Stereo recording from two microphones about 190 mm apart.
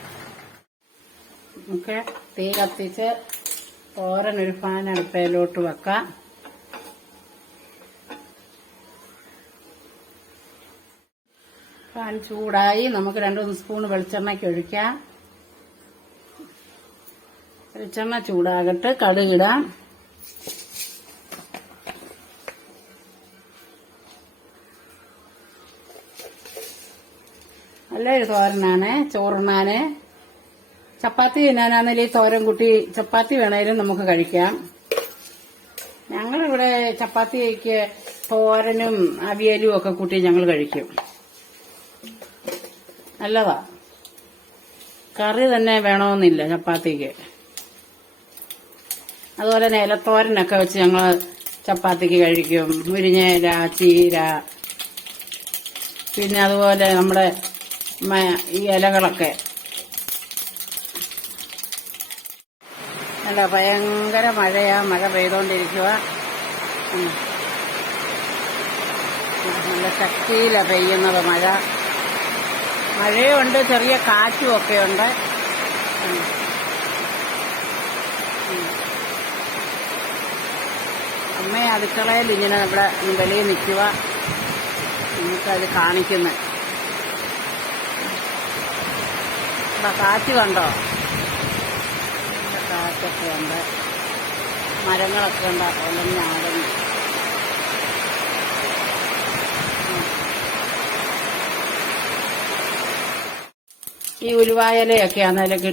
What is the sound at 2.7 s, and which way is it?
A woman's voice, 15° right (ahead or behind).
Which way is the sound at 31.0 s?
20° right (ahead or behind).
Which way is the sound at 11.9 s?
15° right (ahead or behind).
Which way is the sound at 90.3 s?
15° left (ahead or behind).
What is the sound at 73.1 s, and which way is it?
Speech, 10° left (ahead or behind).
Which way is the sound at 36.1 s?
15° right (ahead or behind).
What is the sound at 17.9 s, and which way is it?
Speech, centre (ahead or behind).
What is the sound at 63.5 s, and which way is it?
Speech, 15° left (ahead or behind).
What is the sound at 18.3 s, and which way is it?
A woman's voice, 15° left (ahead or behind).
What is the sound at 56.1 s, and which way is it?
Speech, 15° left (ahead or behind).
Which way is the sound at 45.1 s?
Centre (ahead or behind).